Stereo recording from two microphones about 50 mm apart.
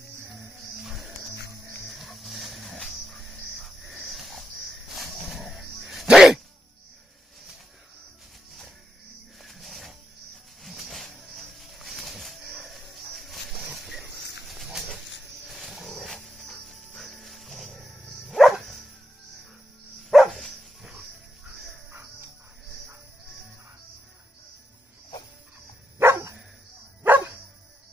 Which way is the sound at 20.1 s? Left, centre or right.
Centre.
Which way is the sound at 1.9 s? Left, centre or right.
Centre.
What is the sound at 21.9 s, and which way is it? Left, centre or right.
Music, right.